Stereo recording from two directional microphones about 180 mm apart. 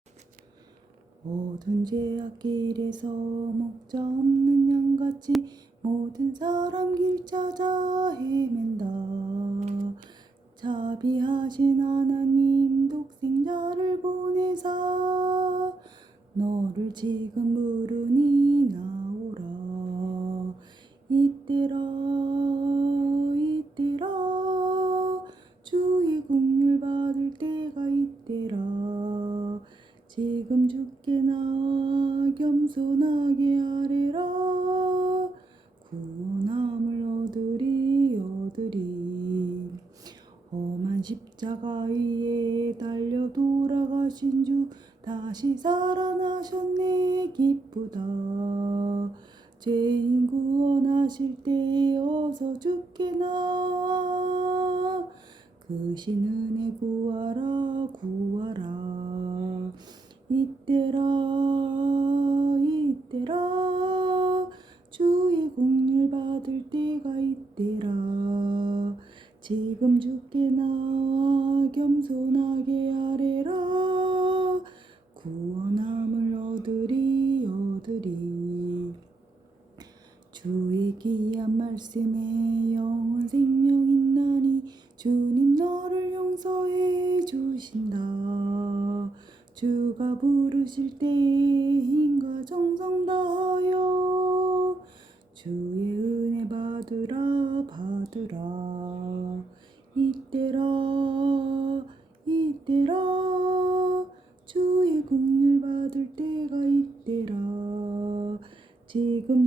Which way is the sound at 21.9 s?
25° right (ahead or behind).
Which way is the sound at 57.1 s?
25° right (ahead or behind).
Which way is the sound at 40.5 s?
25° right (ahead or behind).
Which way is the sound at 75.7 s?
25° right (ahead or behind).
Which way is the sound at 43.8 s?
25° right (ahead or behind).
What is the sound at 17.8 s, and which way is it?
Mantra, 25° right (ahead or behind).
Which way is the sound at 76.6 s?
25° right (ahead or behind).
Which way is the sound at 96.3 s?
25° right (ahead or behind).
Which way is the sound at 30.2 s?
25° right (ahead or behind).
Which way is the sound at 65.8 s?
25° right (ahead or behind).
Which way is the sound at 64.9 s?
25° right (ahead or behind).